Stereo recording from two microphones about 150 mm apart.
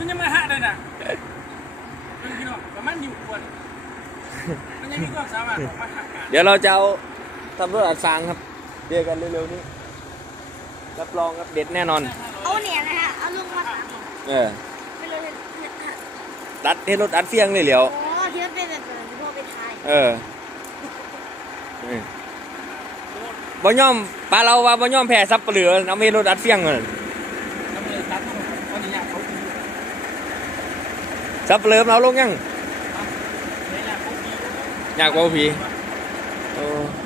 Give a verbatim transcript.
ยังมาหาเลยนะพี่น้องประมาณอยู่คนมันยังมีความสามารถของมาหาการเดี๋ยวเราจะเอาทำรถอัดฟางครับเรียกกันเร็วๆนี้รับรองครับเด็ดแน่นอนเอาเนี่ยนะฮะเอาลงมาเออดัดให้รถอัดเฟียงเลยเหลียวอ๋อที่มันเป็นแบบนี้พอไปทายเออบ่ย่อมปลาเราว่าบ่ย่อมแพ้ซับเปลือกเอาไม่รถอัดเฟียงเลยซับเปลือกเราลงยังอยากว่าผี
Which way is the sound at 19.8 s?
15° right (ahead or behind).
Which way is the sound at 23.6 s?
20° right (ahead or behind).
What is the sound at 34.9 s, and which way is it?
Speech, 5° left (ahead or behind).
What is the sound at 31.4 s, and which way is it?
Speech, 15° right (ahead or behind).